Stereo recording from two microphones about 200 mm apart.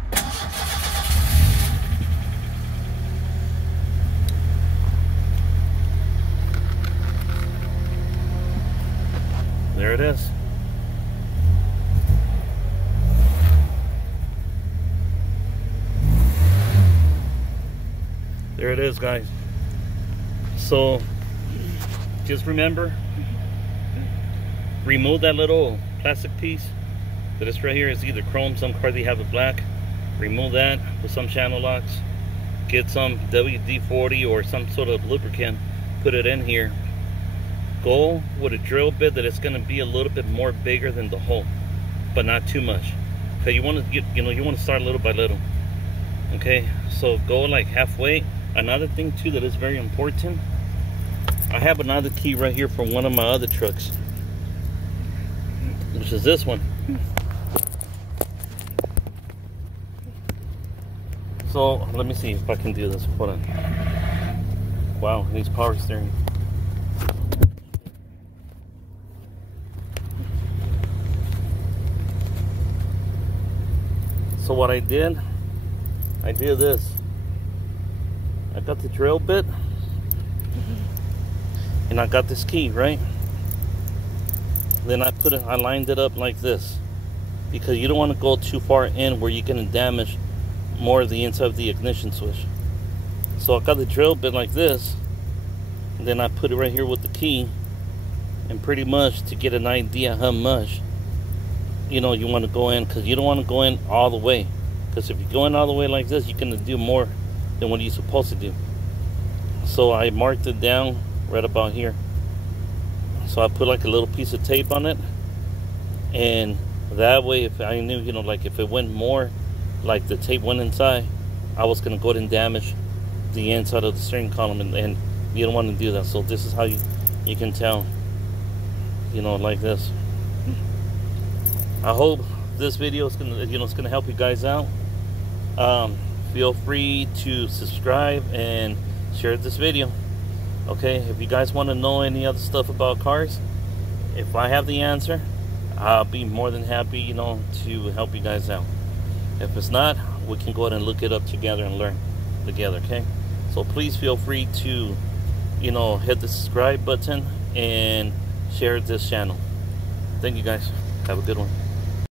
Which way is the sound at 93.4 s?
5° right (ahead or behind).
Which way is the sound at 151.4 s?
20° right (ahead or behind).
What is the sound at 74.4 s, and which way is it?
Speech, 10° right (ahead or behind).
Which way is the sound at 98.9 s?
5° right (ahead or behind).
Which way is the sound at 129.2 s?
5° right (ahead or behind).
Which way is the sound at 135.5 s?
30° right (ahead or behind).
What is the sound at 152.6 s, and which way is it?
Speech, 5° right (ahead or behind).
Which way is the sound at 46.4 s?
40° right (ahead or behind).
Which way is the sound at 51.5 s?
25° right (ahead or behind).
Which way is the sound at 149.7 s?
5° right (ahead or behind).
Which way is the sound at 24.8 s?
35° right (ahead or behind).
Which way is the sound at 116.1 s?
5° right (ahead or behind).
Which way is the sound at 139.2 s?
10° right (ahead or behind).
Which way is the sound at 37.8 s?
40° right (ahead or behind).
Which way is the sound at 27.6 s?
35° right (ahead or behind).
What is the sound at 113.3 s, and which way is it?
Speech, 5° right (ahead or behind).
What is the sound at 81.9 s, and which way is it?
Speech, 5° right (ahead or behind).